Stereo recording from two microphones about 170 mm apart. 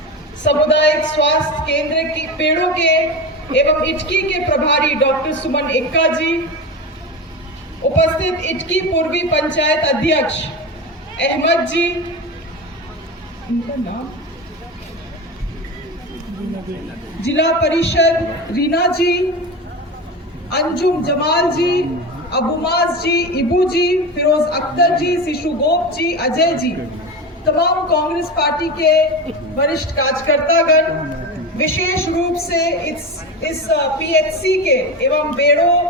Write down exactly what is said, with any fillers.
सामुदायिक स्वास्थ्य केंद्र की पेड़ों के एवं इटकी के प्रभारी डॉक्टर सुमन एक्का जी, उपस्थित इटकी पूर्वी पंचायत अध्यक्ष अहमद जी, उनका नाम जिला परिषद रीना जी, अंजुम जमाल जी, अबुमाज जी, इबू जी, फिरोज अख्तर जी, शिशु गोप जी, अजय जी, तमाम कांग्रेस पार्टी के वरिष्ठ कार्यकर्तागण, विशेष रूप से इस इस पीएचसी के एवं बेड़ो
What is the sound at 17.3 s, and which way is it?
Speech, 90° left.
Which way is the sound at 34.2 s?
70° left (ahead or behind).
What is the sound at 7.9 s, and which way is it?
Speech, 90° left.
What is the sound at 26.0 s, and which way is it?
A woman's voice, 65° left (ahead or behind).